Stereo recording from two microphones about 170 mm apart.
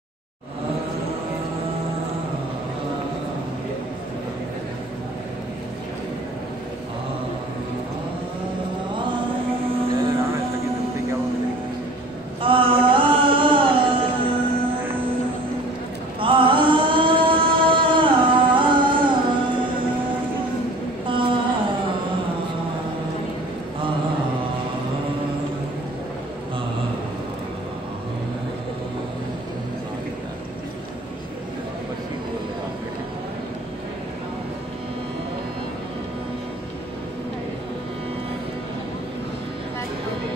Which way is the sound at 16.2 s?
30° right (ahead or behind).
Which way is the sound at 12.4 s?
30° right (ahead or behind).